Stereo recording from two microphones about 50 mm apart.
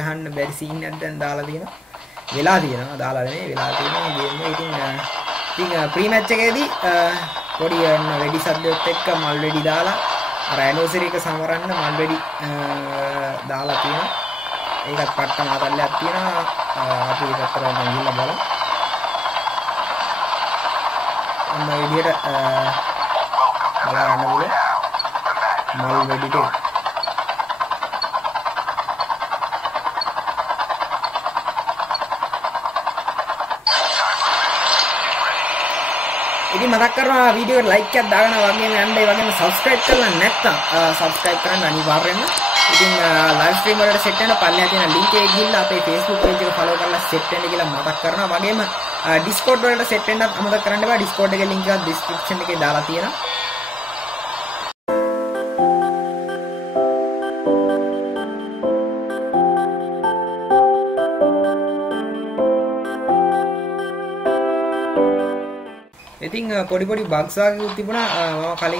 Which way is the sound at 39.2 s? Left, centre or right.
Right.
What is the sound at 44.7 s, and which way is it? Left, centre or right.
Speech, right.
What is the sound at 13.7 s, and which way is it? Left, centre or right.
Speech, centre.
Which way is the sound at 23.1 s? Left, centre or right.
Centre.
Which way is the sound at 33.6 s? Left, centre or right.
Centre.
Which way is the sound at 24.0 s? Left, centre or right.
Centre.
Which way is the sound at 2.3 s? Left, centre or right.
Centre.